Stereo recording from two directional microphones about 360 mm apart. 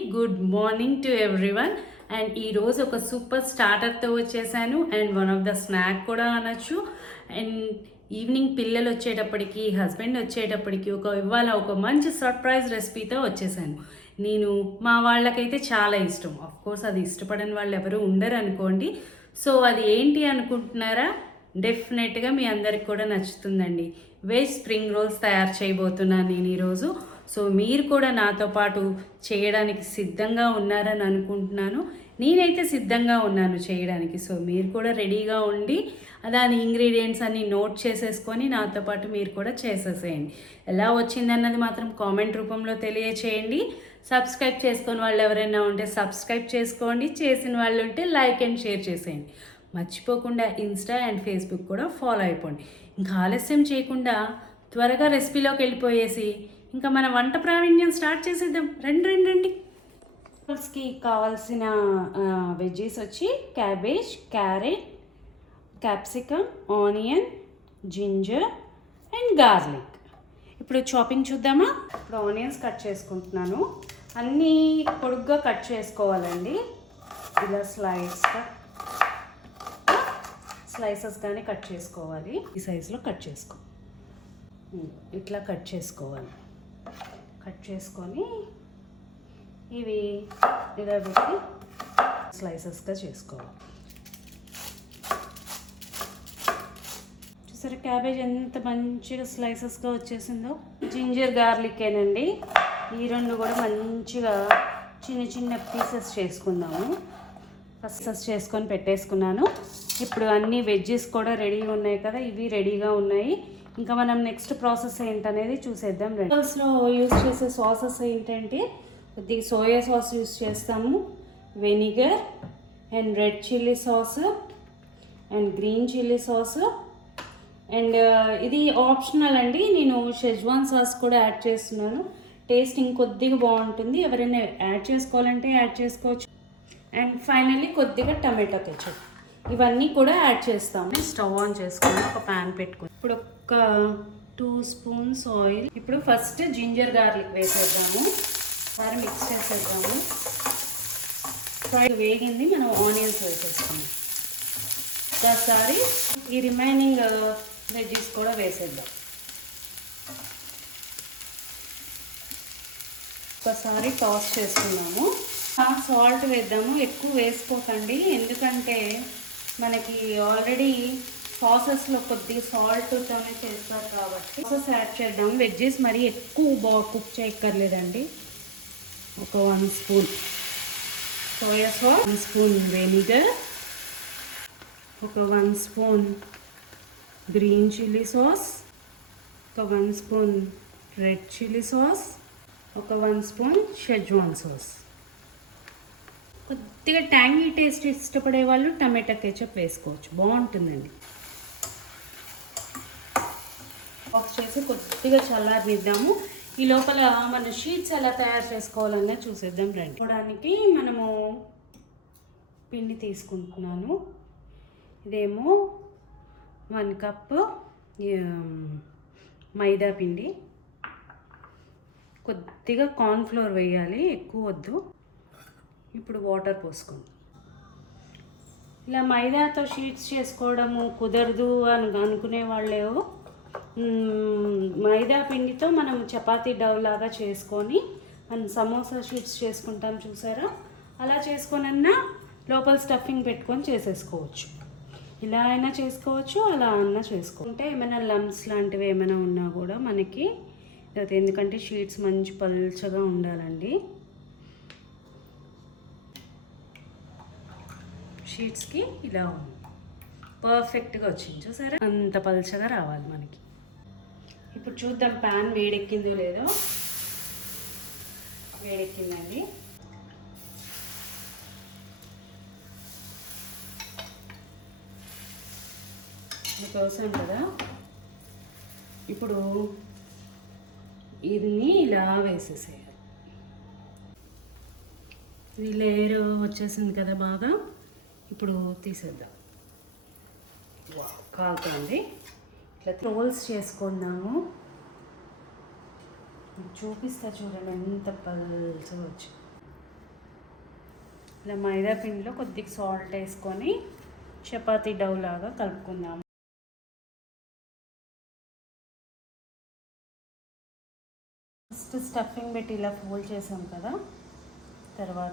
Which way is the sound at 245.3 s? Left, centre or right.
Left.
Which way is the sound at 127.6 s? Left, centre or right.
Centre.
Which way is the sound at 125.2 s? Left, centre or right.
Centre.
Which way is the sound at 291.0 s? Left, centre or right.
Right.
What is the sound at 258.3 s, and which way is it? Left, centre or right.
A woman's voice, left.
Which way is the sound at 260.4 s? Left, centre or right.
Left.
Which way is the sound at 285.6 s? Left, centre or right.
Right.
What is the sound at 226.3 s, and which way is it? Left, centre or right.
A woman's voice, left.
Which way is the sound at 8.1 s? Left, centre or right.
Centre.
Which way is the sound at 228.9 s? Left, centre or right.
Left.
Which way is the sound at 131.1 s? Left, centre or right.
Centre.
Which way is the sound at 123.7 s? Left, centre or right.
Right.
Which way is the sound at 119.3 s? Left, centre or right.
Centre.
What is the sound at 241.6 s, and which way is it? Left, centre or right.
A woman's voice, left.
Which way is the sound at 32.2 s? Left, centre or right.
Centre.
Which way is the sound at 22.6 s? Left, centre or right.
Centre.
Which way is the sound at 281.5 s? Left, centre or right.
Right.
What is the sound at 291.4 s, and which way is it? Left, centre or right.
A woman's voice, right.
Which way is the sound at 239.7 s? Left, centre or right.
Left.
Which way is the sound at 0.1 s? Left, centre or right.
Centre.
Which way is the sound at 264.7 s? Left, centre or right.
Right.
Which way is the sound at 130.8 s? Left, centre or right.
Right.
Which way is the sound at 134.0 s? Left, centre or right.
Right.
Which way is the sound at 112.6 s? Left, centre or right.
Centre.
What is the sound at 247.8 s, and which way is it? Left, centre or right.
A woman's voice, left.